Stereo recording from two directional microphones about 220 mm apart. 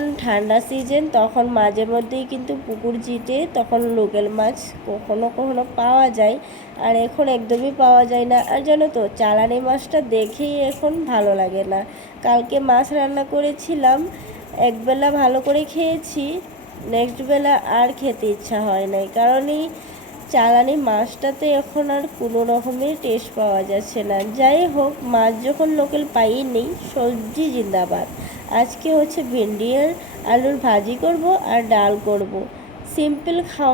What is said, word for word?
ঠান্ডা সিজন, তখন মাঝে মধ্যেই কিন্তু পুকুর জিটে তখন লোকেল মাছ কখনো কখনো পাওয়া যায়, আর এখন একদমই পাওয়া যায় না। আর জানো তো চালানি মাছটা দেখেই এখন ভালো লাগে না। কালকে মাছ রান্না করেছিলাম, একবেলা ভালো করে খেয়েছি, নেক্সট বেলা আর খেতে ইচ্ছা হয় নাই, কারণ এই চালানি মাছটাতে এখন আর কোনো রকমের টেস্ট পাওয়া যাচ্ছে না। যাই হোক, মাছ যখন লোকেল পাই নেই, সবজি জিন্দাবাদ। আজকে হচ্ছে ভিন্ডি আর আলুর ভাজি করব আর ডাল করব, সিম্পল খাওয়া।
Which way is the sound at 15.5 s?
65° right (ahead or behind).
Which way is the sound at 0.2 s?
65° right (ahead or behind).